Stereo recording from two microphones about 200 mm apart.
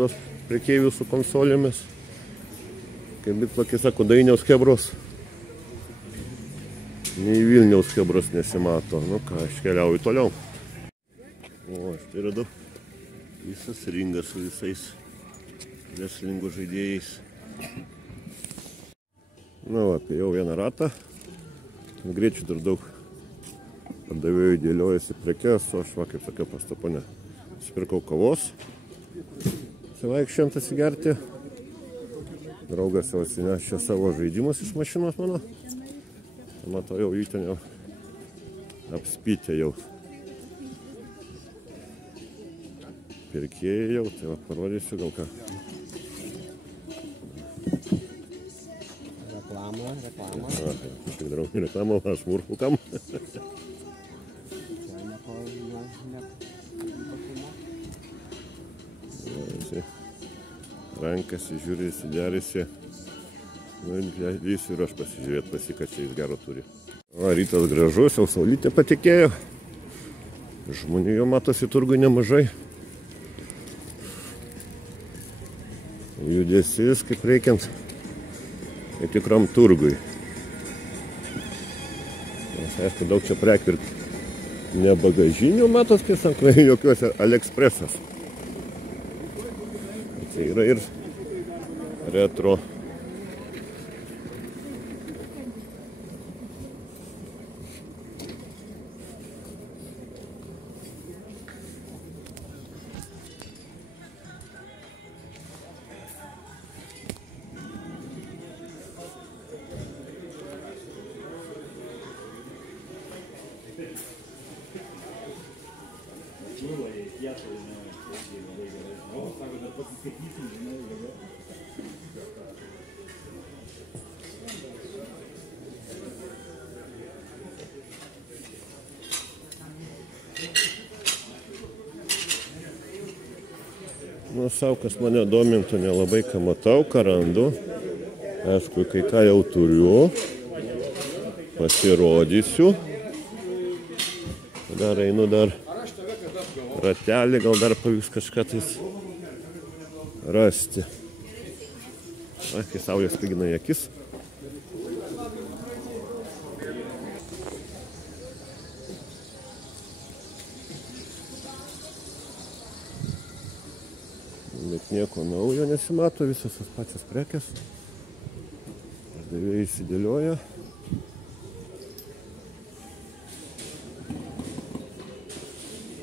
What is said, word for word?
Prekeivių su konsolėmis. Kaip bitlakai sako, Dainiaus chebros. Nei Vilniaus chebros nesimato. Nu ką, aš keliauju toliau. O, aš tai radu visas ringas su visais wrestlingų žaidėjais. Na va, tai jau vieną ratą. Greičiau dar daug pardavėjų dėliojasi prekes, o aš va, kaip sakiau, pas tą ponę. Nusipirkau kavos. Vaikščiam atsigerti. Draugas jau atsinešė savo žaidimus iš mašinos mano. Matau, jau jį ten jau apspytė jau. Pirkėjai jau, tai va, parodysiu gal ką. Reklama, reklama. Na, tai draugų reklama, aš murfukam. Rankasi, žiūrėsi, derisi. Nu, lysiu ir aš pasižiūrėt, pasikačiai jis gero turi. O, rytas gražus, jau saulytė patikėjo. Žmonių jau matosi turgui nemažai. Judesys, kaip reikiant, tai tikram turgui. Nes, aišku, daug čia prekių ir ne bagažinių, matos, kai sakome, jokiuose AliExpressas. Tai yra ir retro. Nu, savo, kas mane domintų, nelabai ką matau, ką randu. Aišku, kai ką jau turiu, pasirodysiu. Dar einu dar ratelį, gal dar pavyks kažką tais rasti. A, kai saulė spigina į akis. Bet nieko naujo nesimato, visas tas pačias prekes. Pardavėjai įsidėlioja.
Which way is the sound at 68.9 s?
5° left (ahead or behind).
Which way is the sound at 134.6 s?
5° right (ahead or behind).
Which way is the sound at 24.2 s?
10° right (ahead or behind).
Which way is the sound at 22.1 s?
10° right (ahead or behind).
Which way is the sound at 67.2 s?
Centre (ahead or behind).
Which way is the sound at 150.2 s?
15° left (ahead or behind).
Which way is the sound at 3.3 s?
15° left (ahead or behind).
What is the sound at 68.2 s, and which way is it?
Speech, 20° left (ahead or behind).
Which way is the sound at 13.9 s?
Centre (ahead or behind).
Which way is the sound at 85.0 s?
30° left (ahead or behind).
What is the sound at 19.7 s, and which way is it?
Speech, 15° right (ahead or behind).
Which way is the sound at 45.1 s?
15° left (ahead or behind).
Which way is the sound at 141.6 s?
5° right (ahead or behind).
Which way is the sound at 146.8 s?
5° left (ahead or behind).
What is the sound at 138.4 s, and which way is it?
Speech, 25° left (ahead or behind).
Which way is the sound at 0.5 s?
5° left (ahead or behind).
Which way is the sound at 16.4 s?
Centre (ahead or behind).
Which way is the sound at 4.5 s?
15° left (ahead or behind).